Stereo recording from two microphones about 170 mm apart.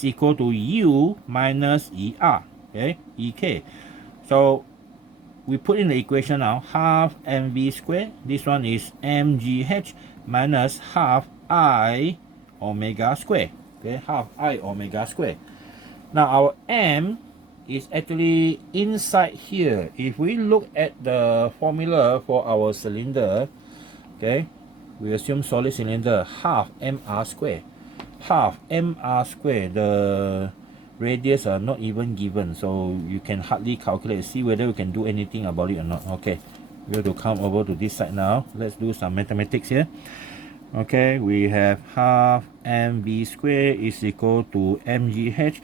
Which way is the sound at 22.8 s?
25° right (ahead or behind).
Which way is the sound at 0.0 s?
40° right (ahead or behind).